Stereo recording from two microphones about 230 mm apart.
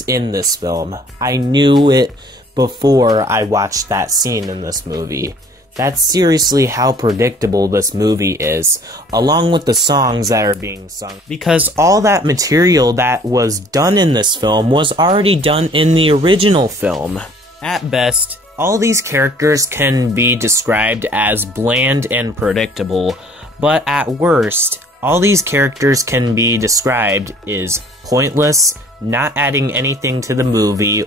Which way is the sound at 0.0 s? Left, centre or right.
Centre.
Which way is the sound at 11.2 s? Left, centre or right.
Centre.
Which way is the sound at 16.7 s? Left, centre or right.
Centre.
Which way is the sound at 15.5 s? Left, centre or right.
Right.